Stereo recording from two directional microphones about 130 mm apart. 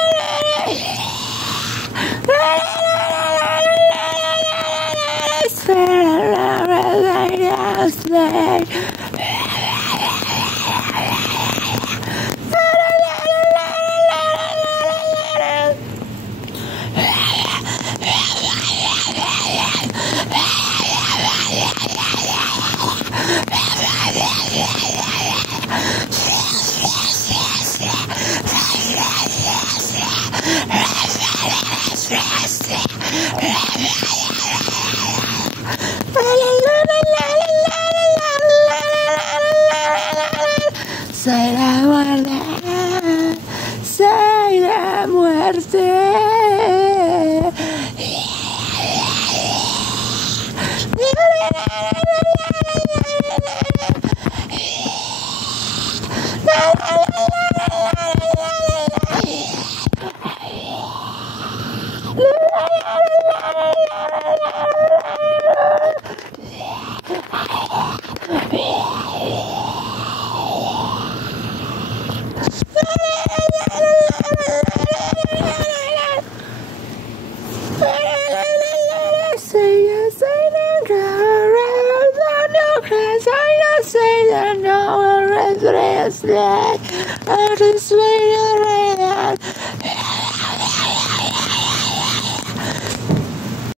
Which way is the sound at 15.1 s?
40° left (ahead or behind).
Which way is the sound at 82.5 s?
5° right (ahead or behind).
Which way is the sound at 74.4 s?
Centre (ahead or behind).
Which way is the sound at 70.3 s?
55° right (ahead or behind).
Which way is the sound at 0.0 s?
5° left (ahead or behind).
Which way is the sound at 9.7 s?
10° left (ahead or behind).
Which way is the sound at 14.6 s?
20° left (ahead or behind).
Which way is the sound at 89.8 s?
10° left (ahead or behind).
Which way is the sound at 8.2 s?
5° left (ahead or behind).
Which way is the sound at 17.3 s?
Centre (ahead or behind).